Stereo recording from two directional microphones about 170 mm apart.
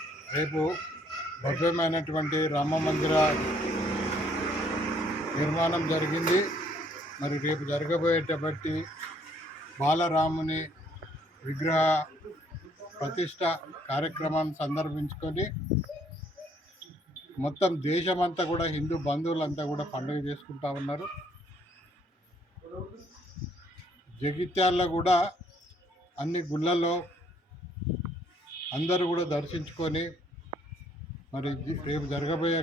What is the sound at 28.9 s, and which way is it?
A man's voice, 40° left (ahead or behind).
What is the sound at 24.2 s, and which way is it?
A man's voice, 40° left (ahead or behind).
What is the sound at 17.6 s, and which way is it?
A man's voice, 40° left (ahead or behind).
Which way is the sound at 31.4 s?
35° left (ahead or behind).